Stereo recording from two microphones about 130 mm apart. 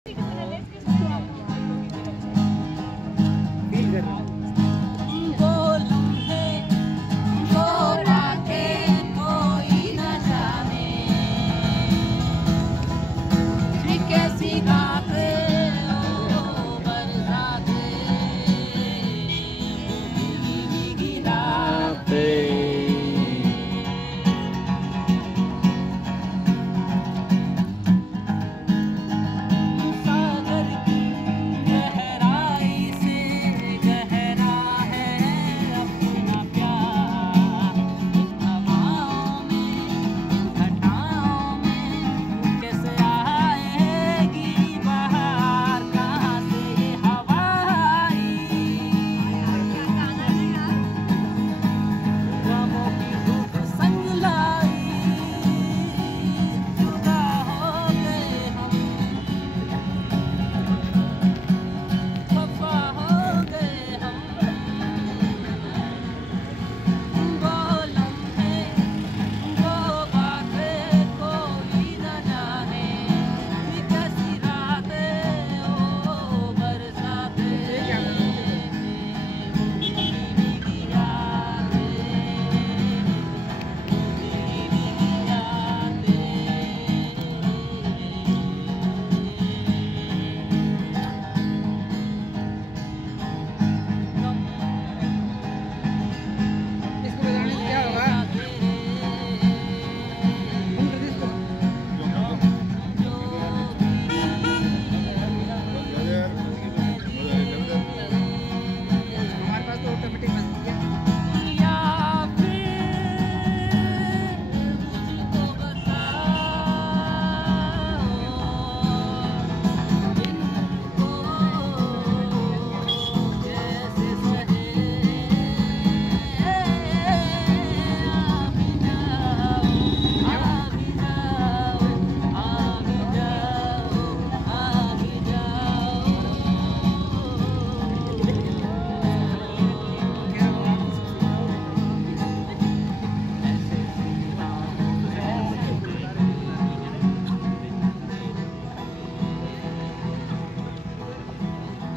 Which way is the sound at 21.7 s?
10° left (ahead or behind).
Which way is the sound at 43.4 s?
Centre (ahead or behind).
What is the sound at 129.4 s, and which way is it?
Music, 10° right (ahead or behind).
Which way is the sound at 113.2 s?
25° right (ahead or behind).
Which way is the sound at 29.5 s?
35° right (ahead or behind).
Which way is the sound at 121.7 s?
15° right (ahead or behind).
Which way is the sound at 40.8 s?
20° right (ahead or behind).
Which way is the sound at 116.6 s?
20° right (ahead or behind).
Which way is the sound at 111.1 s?
10° right (ahead or behind).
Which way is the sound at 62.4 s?
30° right (ahead or behind).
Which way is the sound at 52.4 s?
20° left (ahead or behind).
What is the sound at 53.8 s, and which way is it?
Music, 5° right (ahead or behind).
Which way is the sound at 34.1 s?
90° right.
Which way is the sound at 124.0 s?
20° right (ahead or behind).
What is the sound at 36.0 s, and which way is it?
Music, 85° right.